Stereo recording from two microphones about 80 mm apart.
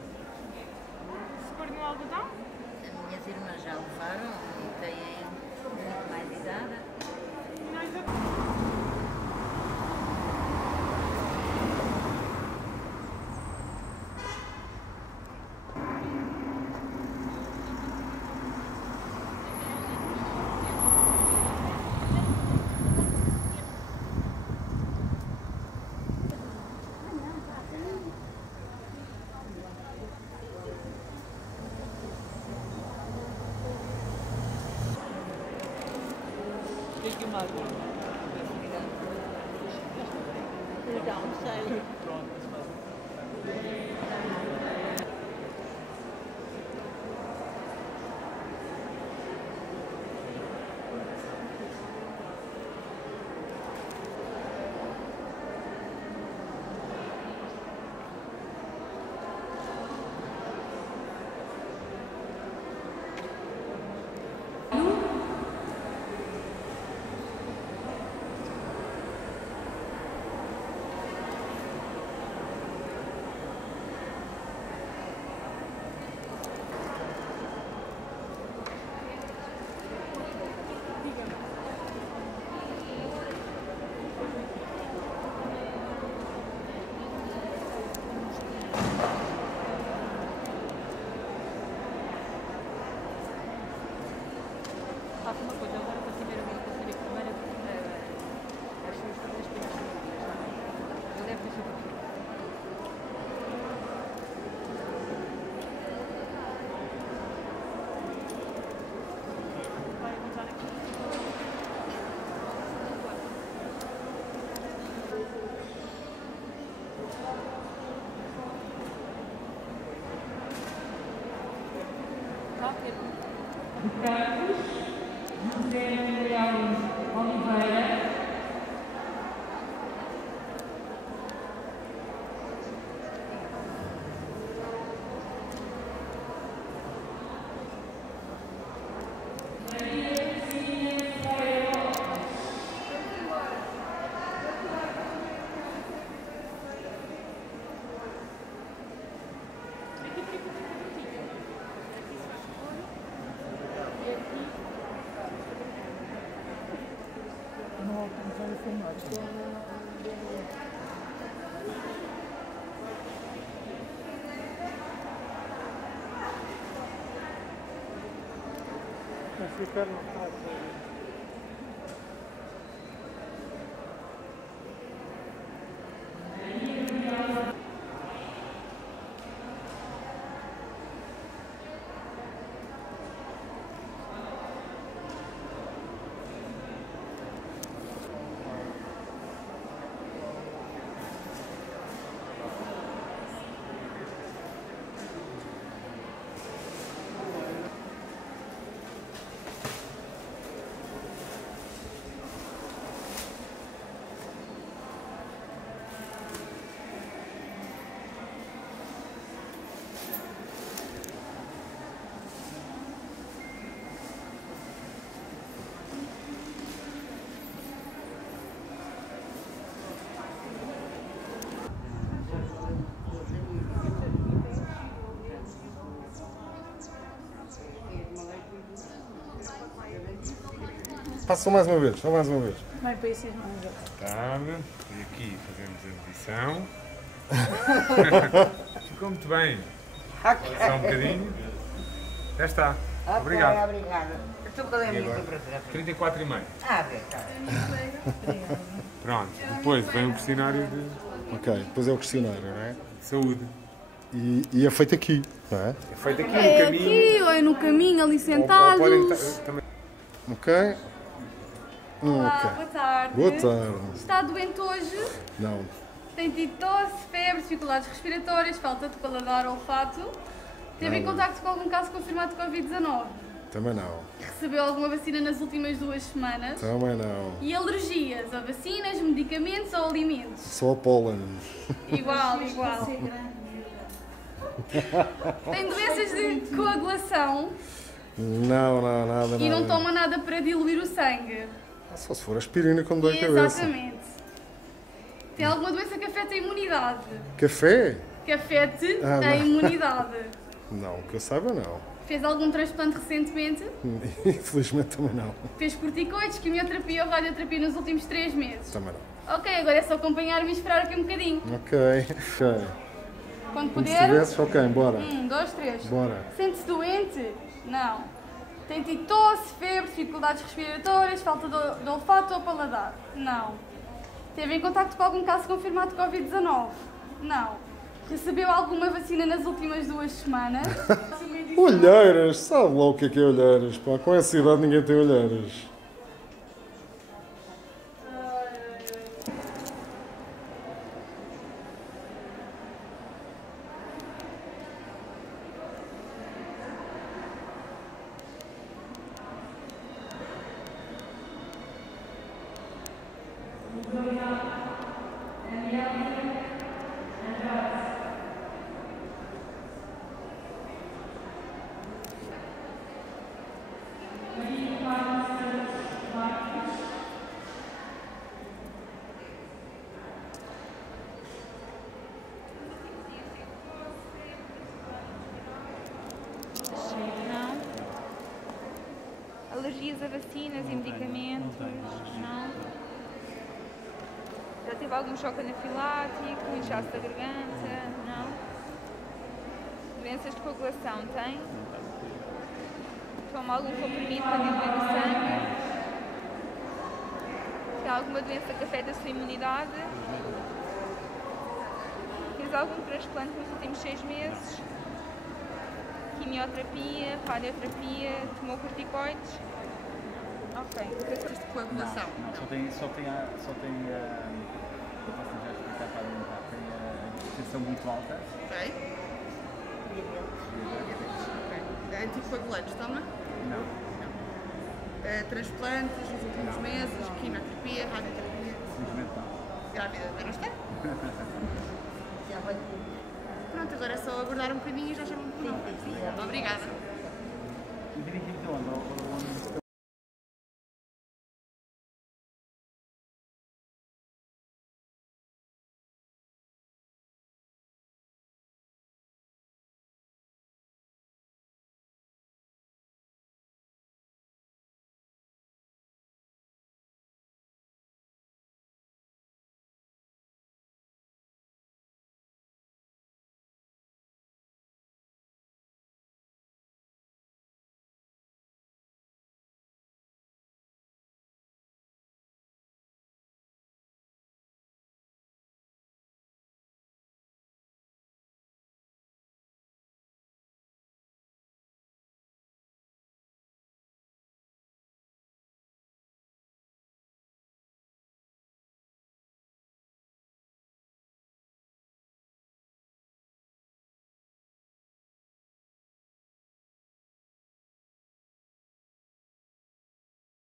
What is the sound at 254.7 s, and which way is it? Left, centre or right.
Speech, right.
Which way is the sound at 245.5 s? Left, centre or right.
Centre.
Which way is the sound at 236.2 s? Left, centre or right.
Centre.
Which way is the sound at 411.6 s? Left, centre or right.
Centre.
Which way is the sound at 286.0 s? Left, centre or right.
Centre.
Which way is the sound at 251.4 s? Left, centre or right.
Centre.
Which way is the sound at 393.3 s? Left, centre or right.
Centre.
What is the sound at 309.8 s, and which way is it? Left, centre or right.
A woman's voice, centre.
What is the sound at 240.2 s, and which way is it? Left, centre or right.
Speech, centre.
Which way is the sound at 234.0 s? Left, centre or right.
Centre.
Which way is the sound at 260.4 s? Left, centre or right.
Centre.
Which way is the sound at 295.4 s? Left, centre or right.
Centre.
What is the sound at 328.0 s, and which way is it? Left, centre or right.
A woman's voice, centre.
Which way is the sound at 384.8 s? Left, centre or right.
Centre.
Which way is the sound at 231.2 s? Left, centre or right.
Centre.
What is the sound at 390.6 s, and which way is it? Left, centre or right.
Speech, centre.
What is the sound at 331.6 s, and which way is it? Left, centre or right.
A woman's voice, centre.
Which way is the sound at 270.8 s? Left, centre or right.
Centre.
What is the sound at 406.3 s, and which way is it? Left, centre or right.
Speech, centre.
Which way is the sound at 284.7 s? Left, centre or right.
Centre.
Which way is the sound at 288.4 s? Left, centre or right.
Centre.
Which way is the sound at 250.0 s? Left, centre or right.
Right.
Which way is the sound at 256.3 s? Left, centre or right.
Left.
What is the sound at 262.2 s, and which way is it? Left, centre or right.
A man's voice, centre.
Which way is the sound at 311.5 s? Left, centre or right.
Centre.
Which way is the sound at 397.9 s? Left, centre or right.
Centre.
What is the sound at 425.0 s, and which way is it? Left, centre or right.
Speech, centre.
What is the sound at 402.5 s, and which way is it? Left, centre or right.
Speech, centre.